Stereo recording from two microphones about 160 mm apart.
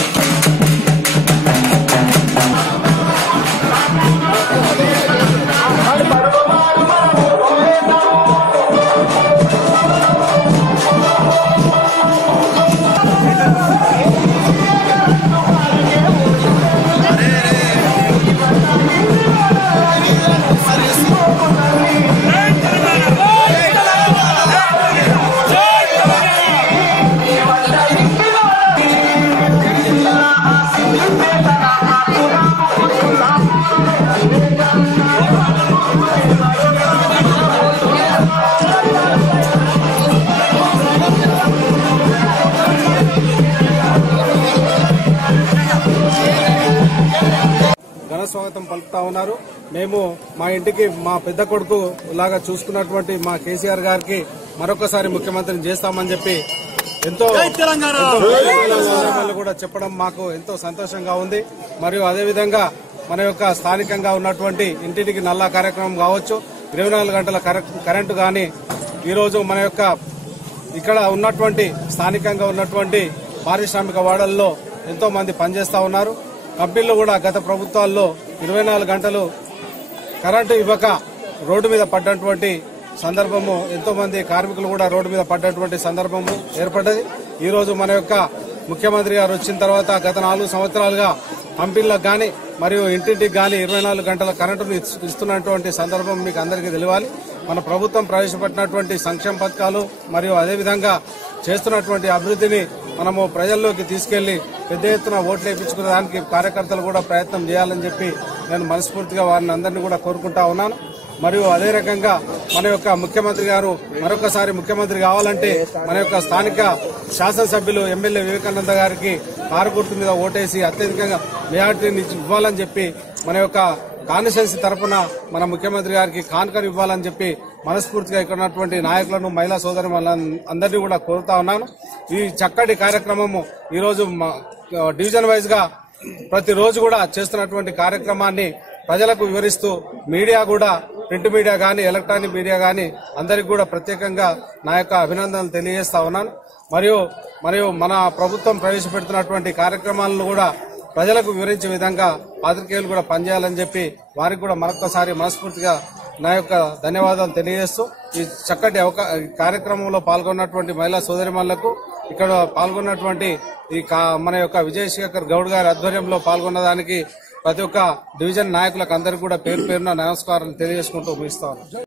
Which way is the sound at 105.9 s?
5° left (ahead or behind).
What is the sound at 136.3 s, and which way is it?
A man's voice, 5° left (ahead or behind).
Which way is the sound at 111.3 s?
10° left (ahead or behind).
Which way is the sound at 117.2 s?
5° left (ahead or behind).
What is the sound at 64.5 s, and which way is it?
Speech, centre (ahead or behind).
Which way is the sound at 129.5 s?
15° left (ahead or behind).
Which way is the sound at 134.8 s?
5° left (ahead or behind).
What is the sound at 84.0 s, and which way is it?
Speech, 5° left (ahead or behind).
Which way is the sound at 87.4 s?
10° left (ahead or behind).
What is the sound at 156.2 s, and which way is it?
A man's voice, 5° left (ahead or behind).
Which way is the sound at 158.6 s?
5° left (ahead or behind).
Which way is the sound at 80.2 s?
5° left (ahead or behind).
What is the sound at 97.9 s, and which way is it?
A man's voice, 5° left (ahead or behind).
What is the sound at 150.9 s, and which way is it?
A man's voice, 5° left (ahead or behind).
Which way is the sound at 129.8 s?
5° left (ahead or behind).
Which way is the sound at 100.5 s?
5° left (ahead or behind).